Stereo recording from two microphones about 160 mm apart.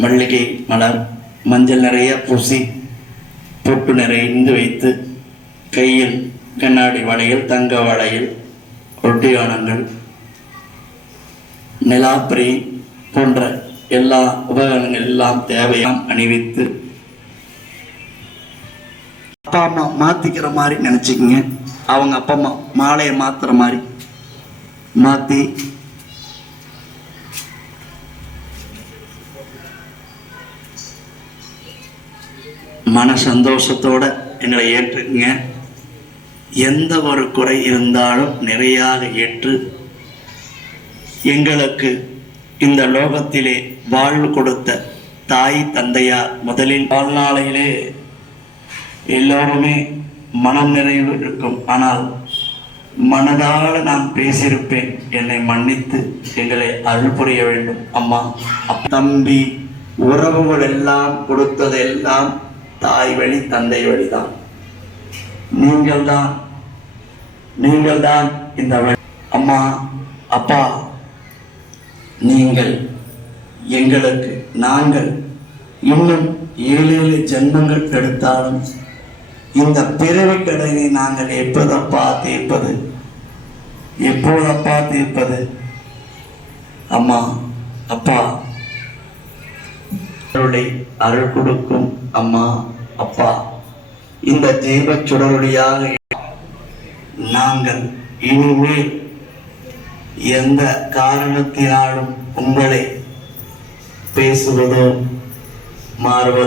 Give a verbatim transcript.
மல்லிகை மலர் மஞ்சள் நிறைய பூசி பொட்டு நிறைந்து வைத்து கையில் கண்ணாடி வளையல் தங்க வளையல் ஒட்டியானங்கள் நிலாப்பிரி போன்ற எல்லா உபகரணங்கள் எல்லாம் தேவையாம் அணிவித்து அப்பா அம்மா மாற்றிக்கிற மாதிரி நினச்சிக்கங்க. அவங்க அப்பா அம்மா மாலையை மாற்றுற மாதிரி மாற்றி மன சந்தோஷத்தோடு எங்களை ஏற்றுக்குங்க. எந்த ஒரு குறை இருந்தாலும் நிறையாக ஏற்று எங்களுக்கு இந்த லோகத்திலே வாழ்வு கொடுத்த தாய் தந்தையார் முதலில் வாழ்நாளையிலே எல்லோருமே மனம் நிறைவு இருக்கும். ஆனால் மனதால் நான் பேசியிருப்பேன், என்னை மன்னித்து எங்களை அருள் புரிய வேண்டும். அம்மா தம்பி உறவுகள் எல்லாம் கொடுத்ததெல்லாம் தாய் வழி தந்தை வழிதான். நீங்கள் தான் நீங்கள் தான் இந்த அம்மா அப்பா நீங்கள் எங்களுக்கு நாங்கள் இன்னும் ஏழு ஏழு ஜென்மங்கள் எடுத்தாலும் இந்த பிறவி கடனை நாங்கள் எப்போதப்பா தீர்ப்பது எப்போதப்பா தீர்ப்பது அம்மா அப்பா அருள் கொடுக்கும் அம்மா அப்பா இந்த தெய்வ சுடருடையாக நாங்கள் இனிமேல் எந்த காரணத்தினாலும் உங்களை பேசுவதோ மாறுவதோ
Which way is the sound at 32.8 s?
20° left (ahead or behind).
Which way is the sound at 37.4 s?
25° left (ahead or behind).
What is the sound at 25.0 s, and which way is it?
A man's voice, 15° left (ahead or behind).